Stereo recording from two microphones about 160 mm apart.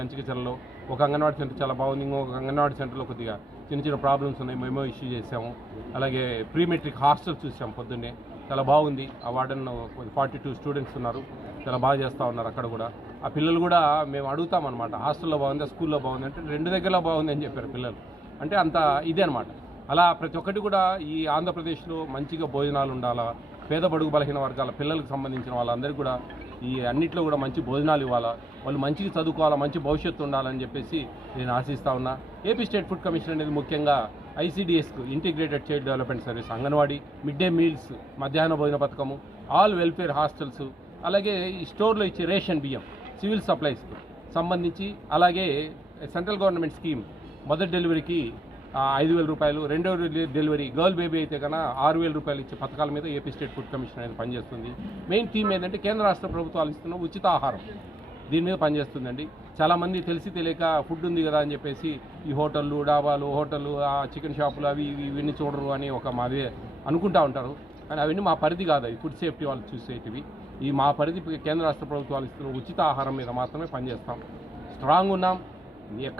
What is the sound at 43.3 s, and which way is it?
Speech, 10° left (ahead or behind).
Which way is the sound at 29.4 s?
20° right (ahead or behind).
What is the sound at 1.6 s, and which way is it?
A man's voice, 20° right (ahead or behind).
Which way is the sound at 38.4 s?
20° right (ahead or behind).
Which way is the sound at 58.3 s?
25° right (ahead or behind).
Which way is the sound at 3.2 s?
25° right (ahead or behind).